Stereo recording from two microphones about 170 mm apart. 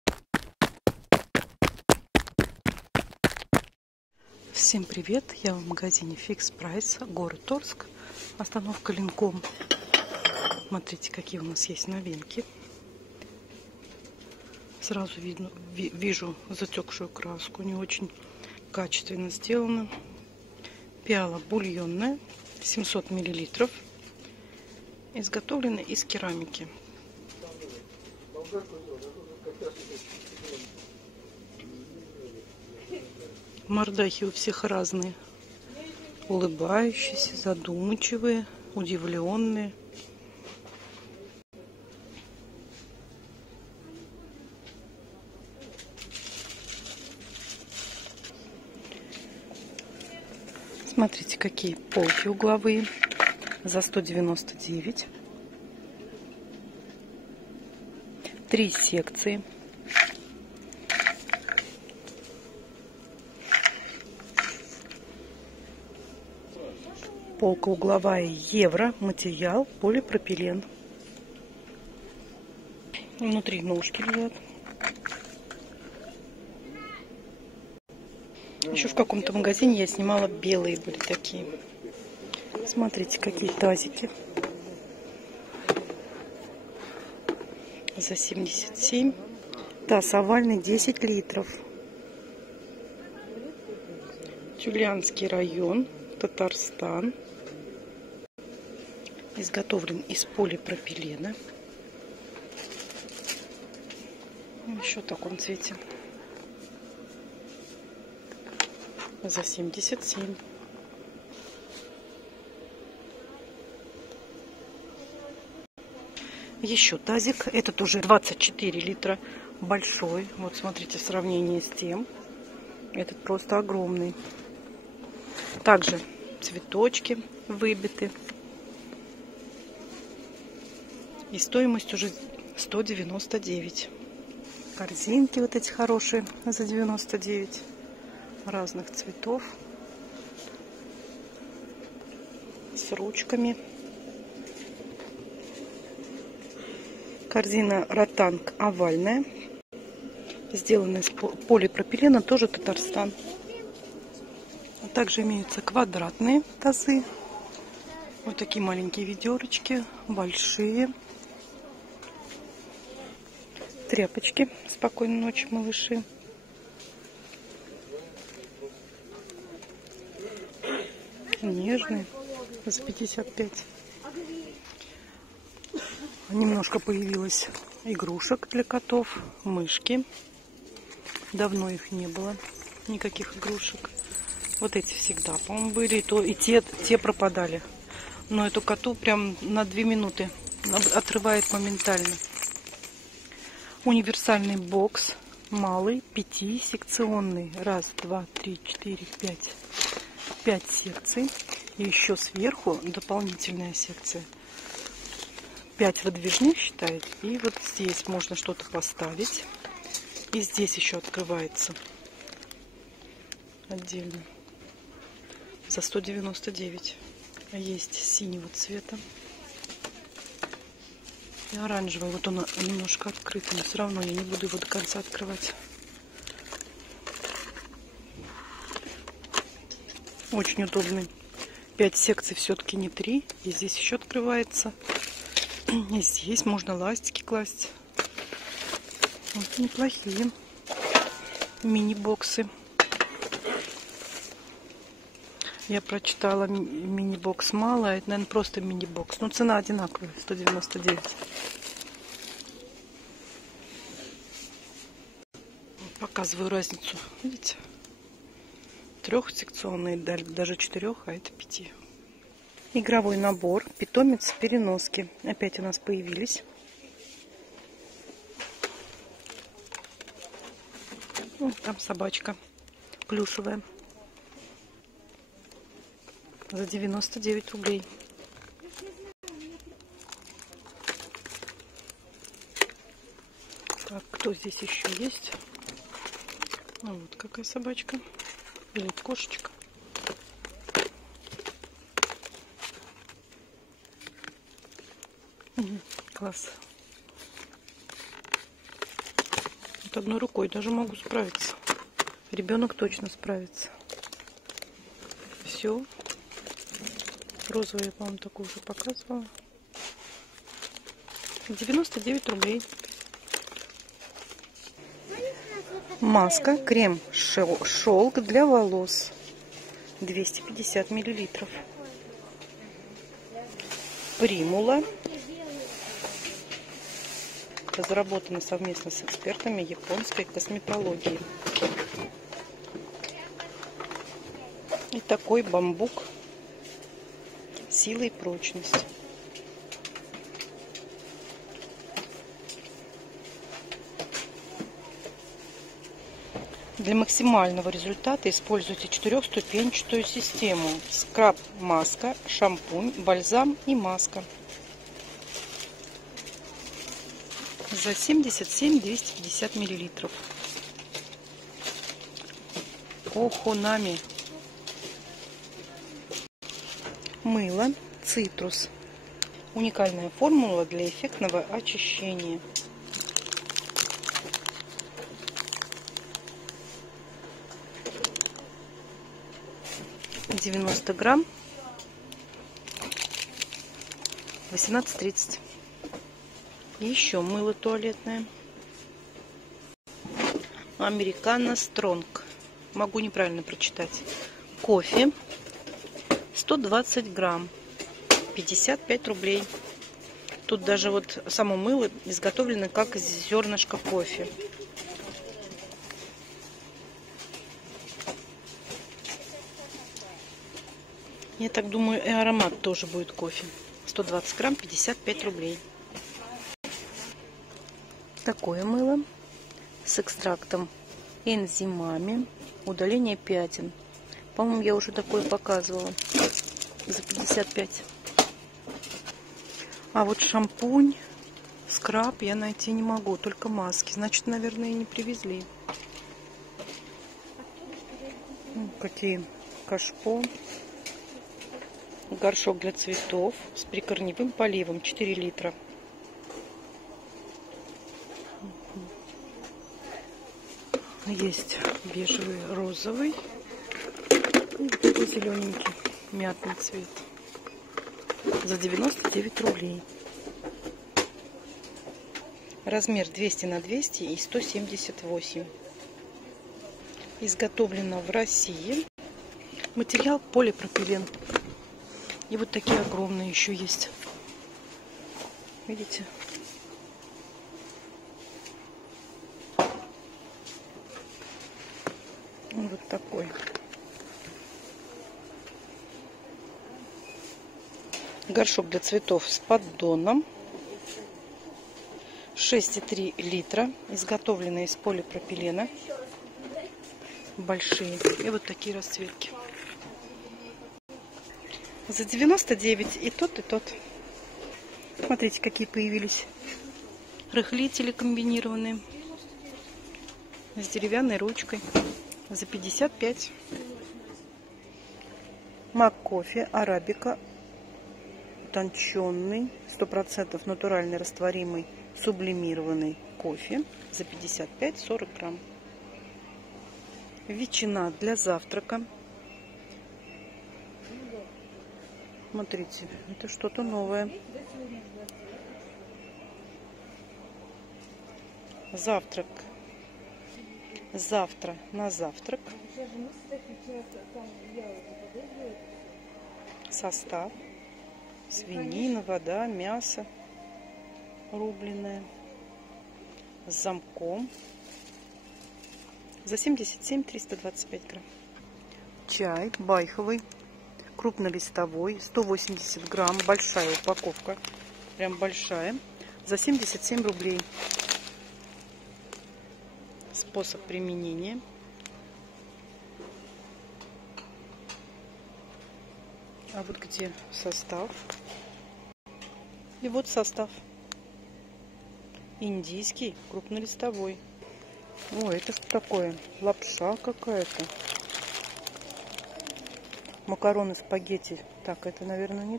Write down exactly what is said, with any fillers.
Всем привет! Я в магазине Fix Price, город Торск, остановка Ленком. Смотрите, какие у нас есть новинки. Сразу видно, ви, вижу затекшую краску, не очень качественно сделано. Пиала бульонная, семьсот миллилитров, изготовлена из керамики. Мордахи у всех разные, улыбающиеся, задумчивые, удивленные. Смотрите, какие полки угловые за сто девяносто девять. Три секции. Полка угловая евро, материал полипропилен. Внутри ножки лежат. Еще в каком-то магазине я снимала, белые были такие. Смотрите, какие тазики. За семьдесят семь. Таз овальный, десять литров. Тюлянский район, Татарстан. Изготовлен из полипропилена. Еще в таком цвете. За семьдесят семь. Еще тазик. Этот уже двадцать четыре литра. Большой. Вот смотрите, в сравнении с тем. Этот просто огромный. Также цветочки выбиты. И стоимость уже сто девяносто девять. Корзинки вот эти хорошие за девяносто девять. Разных цветов. С ручками. Корзина Ротанг овальная. Сделана из полипропилена, тоже Татарстан. А также имеются квадратные тазы. Вот такие маленькие ведерочки, большие. Тряпочки. Спокойной ночи, малыши. Нежные. За пятьдесят пять. Немножко появилось игрушек для котов. Мышки. Давно их не было. Никаких игрушек. Вот эти всегда, по-моему, были. И, то, и те, те пропадали. Но эту коту прям на две минуты отрывает моментально. Универсальный бокс. Малый, пятисекционный. Раз, два, три, четыре, пять. Пять секций. И еще сверху дополнительная секция. Пять выдвижных считает. И вот здесь можно что-то поставить. И здесь еще открывается отдельно. За сто девяносто девять. Есть синего цвета. И оранжевый. Вот он немножко открыт. Но все равно я не буду его до конца открывать. Очень удобный. Пять секций, все-таки не три. И здесь еще открывается. И здесь можно ластики класть. Вот неплохие мини-боксы. Я прочитала мини-бокс мало. Это, наверное, просто мини-бокс. Но цена одинаковая. сто девяносто девять. Показываю разницу. Видите? Трехсекционные, даже четырех, а это пяти. Игровой набор, питомец, переноски. Опять у нас появились. Вот там собачка плюшевая. За девяносто девять рублей. Так, кто здесь еще есть? А вот какая собачка. Или кошечка. Угу, класс. Вот одной рукой даже могу справиться. Ребенок точно справится. Все. Розовый я, по-моему, такую уже показывала. девяносто девять рублей. Маска, крем шелк для волос. двести пятьдесят миллилитров. Примула. Разработана совместно с экспертами японской косметологии. И такой бамбук. Сила и прочность. Для максимального результата используйте четырехступенчатую систему. Скраб, маска, шампунь, бальзам и маска. За семьдесят семь двести пятьдесят миллилитров. Охонами. Мыло цитрус. Уникальная формула для эффектного очищения. девяносто грамм. восемнадцать тридцать. Еще мыло туалетное. Американо Стронг. Могу неправильно прочитать. Кофе. сто двадцать грамм. пятьдесят пять рублей. Тут даже вот само мыло изготовлено как из зернышка кофе. Я так думаю, и аромат тоже будет кофе. сто двадцать грамм, пятьдесят пять рублей. Такое мыло с экстрактом энзимами. Удаление пятен. По-моему, я уже такое показывала. За пятьдесят пять. А вот шампунь, скраб я найти не могу. Только маски. Значит, наверное, и не привезли. Какие кашпо. Горшок для цветов с прикорневым поливом. четыре литра. Есть бежевый, розовый. И такой зелененький, мятный цвет. За девяносто девять рублей. Размер двести на двести и сто семьдесят восемь. Изготовлено в России. Материал полипропилен. И вот такие огромные еще есть. Видите? Вот такой. Горшок для цветов с поддоном. шесть и три литра. Изготовлено из полипропилена. Большие. И вот такие расцветки. За девяносто девять и тот, и тот. Смотрите, какие появились рыхлители комбинированные. С деревянной ручкой. За пятьдесят пять. Мак кофе арабика. Утонченный. сто процентов натуральный растворимый сублимированный кофе. За пятьдесят пять — сорок грамм. Ветчина для завтрака. Смотрите, это что-то новое. Завтрак. Завтра на завтрак. Состав. Свинина, вода, мясо рубленое. С замком. За семьдесят семь — триста двадцать пять грамм. Чай байховый. Крупнолистовой. сто восемьдесят грамм. Большая упаковка. Прям большая. За семьдесят семь рублей. Способ применения. А вот где состав. И вот состав. Индийский крупнолистовой. О, это что такое? Лапша какая-то. Макароны, спагетти. Так, это, наверное, не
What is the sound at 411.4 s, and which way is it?
Speech, centre (ahead or behind).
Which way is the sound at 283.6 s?
10° right (ahead or behind).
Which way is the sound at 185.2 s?
10° left (ahead or behind).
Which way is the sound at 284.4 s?
10° right (ahead or behind).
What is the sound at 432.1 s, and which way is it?
Speech, 10° left (ahead or behind).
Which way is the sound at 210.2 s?
10° right (ahead or behind).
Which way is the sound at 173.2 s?
15° right (ahead or behind).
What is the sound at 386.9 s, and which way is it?
Speech, 5° right (ahead or behind).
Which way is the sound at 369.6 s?
5° right (ahead or behind).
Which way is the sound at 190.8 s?
5° left (ahead or behind).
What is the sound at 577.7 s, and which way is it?
Speech, 20° right (ahead or behind).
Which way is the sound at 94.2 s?
5° right (ahead or behind).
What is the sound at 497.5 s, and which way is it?
Speech, 10° right (ahead or behind).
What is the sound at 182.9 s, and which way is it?
Speech, centre (ahead or behind).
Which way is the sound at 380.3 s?
5° right (ahead or behind).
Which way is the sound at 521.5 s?
15° right (ahead or behind).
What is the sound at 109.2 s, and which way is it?
Speech, 5° right (ahead or behind).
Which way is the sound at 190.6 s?
15° right (ahead or behind).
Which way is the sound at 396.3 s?
5° right (ahead or behind).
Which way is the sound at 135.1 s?
20° right (ahead or behind).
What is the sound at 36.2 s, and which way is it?
Speech, centre (ahead or behind).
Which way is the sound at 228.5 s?
Centre (ahead or behind).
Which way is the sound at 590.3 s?
15° right (ahead or behind).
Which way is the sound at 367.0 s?
15° right (ahead or behind).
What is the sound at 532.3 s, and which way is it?
Speech, 20° right (ahead or behind).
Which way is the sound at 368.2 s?
20° right (ahead or behind).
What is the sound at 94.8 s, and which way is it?
A woman's voice, 5° right (ahead or behind).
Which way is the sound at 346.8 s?
5° right (ahead or behind).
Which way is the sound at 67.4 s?
15° right (ahead or behind).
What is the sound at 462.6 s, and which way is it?
Speech, 5° right (ahead or behind).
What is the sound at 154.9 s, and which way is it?
Speech, 10° right (ahead or behind).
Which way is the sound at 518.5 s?
15° right (ahead or behind).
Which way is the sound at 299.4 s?
5° left (ahead or behind).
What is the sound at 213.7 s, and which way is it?
Speech, centre (ahead or behind).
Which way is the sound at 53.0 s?
15° left (ahead or behind).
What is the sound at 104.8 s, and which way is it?
A woman's voice, 5° right (ahead or behind).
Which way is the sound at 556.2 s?
10° right (ahead or behind).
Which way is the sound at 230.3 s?
5° right (ahead or behind).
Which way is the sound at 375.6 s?
10° right (ahead or behind).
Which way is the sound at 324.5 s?
10° right (ahead or behind).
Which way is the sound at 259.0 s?
5° right (ahead or behind).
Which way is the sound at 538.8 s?
5° right (ahead or behind).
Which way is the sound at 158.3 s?
5° right (ahead or behind).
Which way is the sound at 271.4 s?
5° right (ahead or behind).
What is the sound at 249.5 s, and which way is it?
Speech, 15° right (ahead or behind).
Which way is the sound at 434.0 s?
10° left (ahead or behind).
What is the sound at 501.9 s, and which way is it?
Speech, 5° right (ahead or behind).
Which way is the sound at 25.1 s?
5° right (ahead or behind).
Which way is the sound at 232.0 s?
5° right (ahead or behind).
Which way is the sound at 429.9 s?
10° right (ahead or behind).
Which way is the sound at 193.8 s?
5° right (ahead or behind).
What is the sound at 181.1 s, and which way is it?
Speech, 10° right (ahead or behind).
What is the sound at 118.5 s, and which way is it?
Speech, 5° right (ahead or behind).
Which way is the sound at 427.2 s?
10° right (ahead or behind).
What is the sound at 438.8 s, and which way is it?
Speech, 15° right (ahead or behind).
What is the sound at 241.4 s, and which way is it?
Speech, 15° right (ahead or behind).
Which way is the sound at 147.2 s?
10° right (ahead or behind).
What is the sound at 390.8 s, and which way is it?
Speech, centre (ahead or behind).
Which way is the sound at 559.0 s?
20° right (ahead or behind).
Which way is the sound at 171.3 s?
5° right (ahead or behind).